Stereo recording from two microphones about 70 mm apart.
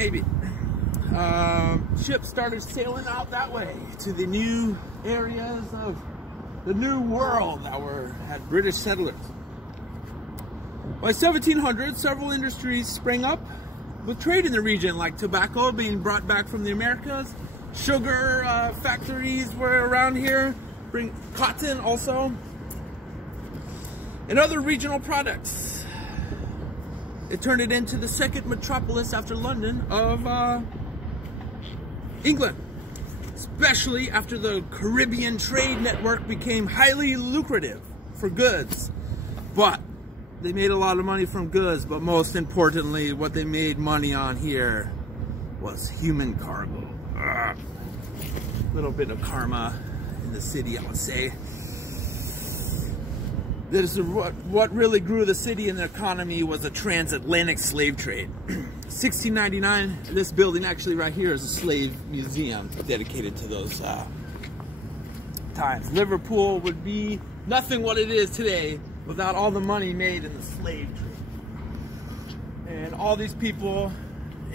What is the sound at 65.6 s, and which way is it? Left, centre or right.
Speech, right.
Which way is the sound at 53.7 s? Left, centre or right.
Right.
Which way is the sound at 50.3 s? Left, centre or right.
Right.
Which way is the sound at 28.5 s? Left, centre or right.
Right.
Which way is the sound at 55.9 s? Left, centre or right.
Right.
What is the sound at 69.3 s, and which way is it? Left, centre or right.
Speech, right.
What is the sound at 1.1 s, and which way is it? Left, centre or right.
Speech, right.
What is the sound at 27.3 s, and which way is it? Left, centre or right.
A man's voice, right.